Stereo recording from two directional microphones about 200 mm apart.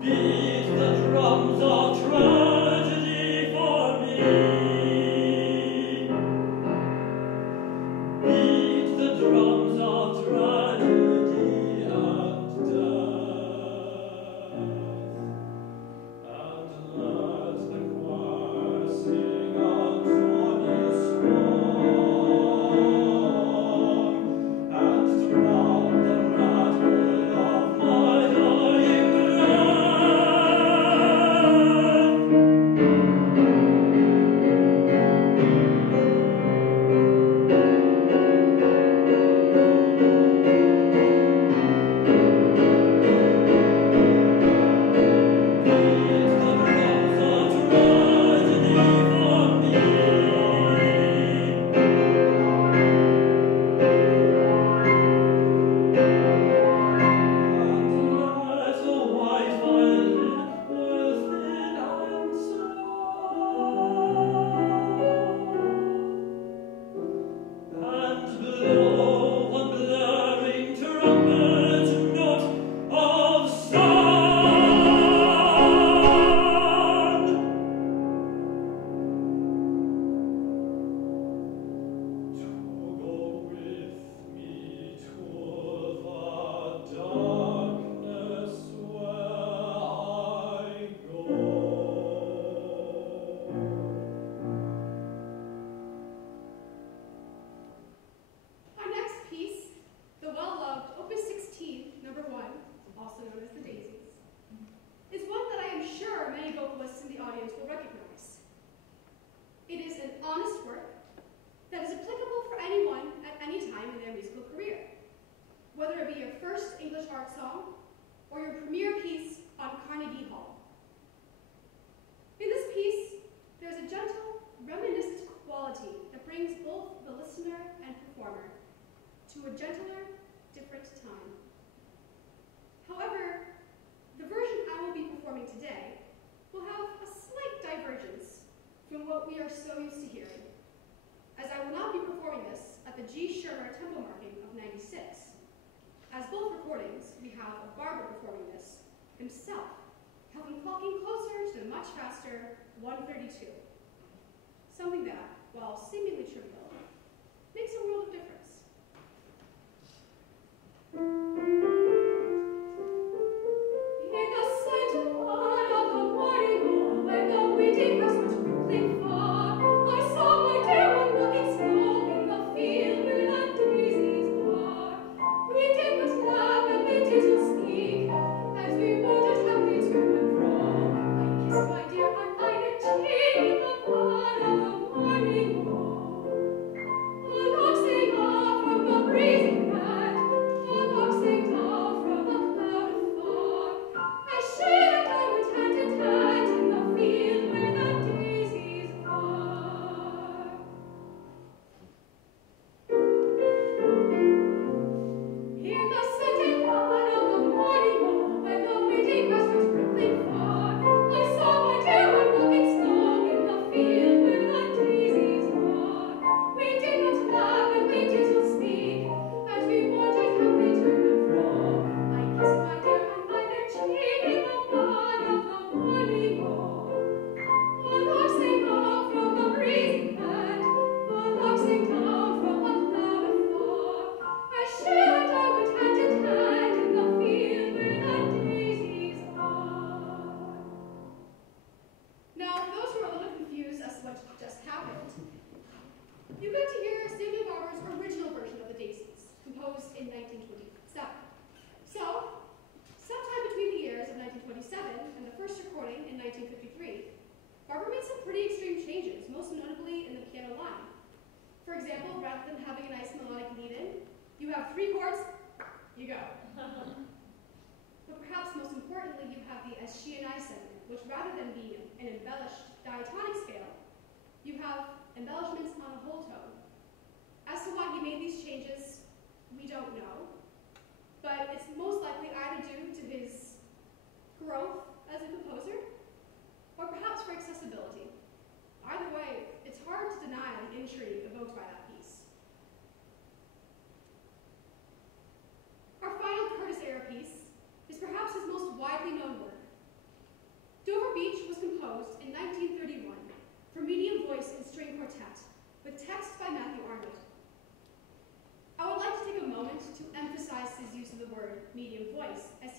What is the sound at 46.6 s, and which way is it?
Music, 45° right (ahead or behind).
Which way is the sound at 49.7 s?
35° right (ahead or behind).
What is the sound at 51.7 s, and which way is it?
Music, 35° right (ahead or behind).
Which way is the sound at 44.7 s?
40° right (ahead or behind).